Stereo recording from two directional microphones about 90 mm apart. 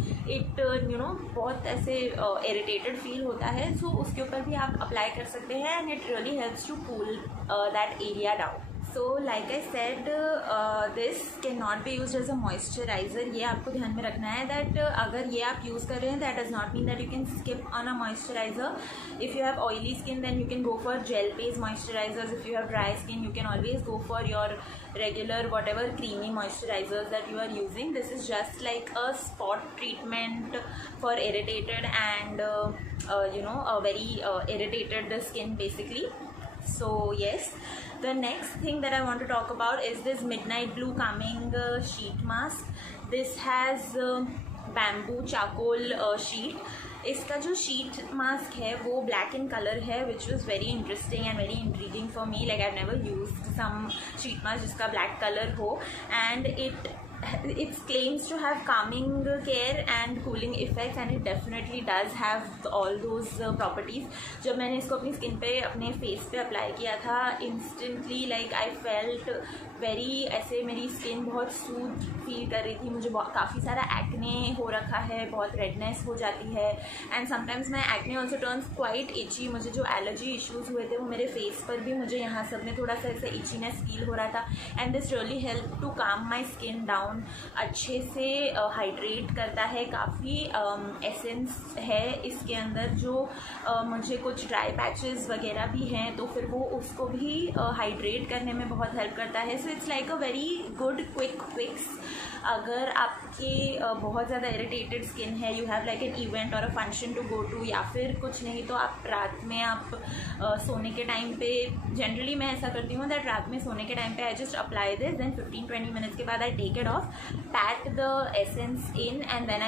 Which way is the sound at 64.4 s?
15° left (ahead or behind).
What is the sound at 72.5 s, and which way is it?
A woman's voice, 15° left (ahead or behind).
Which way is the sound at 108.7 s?
10° left (ahead or behind).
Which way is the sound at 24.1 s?
15° left (ahead or behind).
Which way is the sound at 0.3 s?
15° left (ahead or behind).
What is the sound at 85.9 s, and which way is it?
A woman's voice, 20° left (ahead or behind).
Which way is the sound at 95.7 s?
15° left (ahead or behind).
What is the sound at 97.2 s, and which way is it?
A woman's voice, 15° left (ahead or behind).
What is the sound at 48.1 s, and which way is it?
A woman's voice, 15° left (ahead or behind).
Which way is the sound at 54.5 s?
15° left (ahead or behind).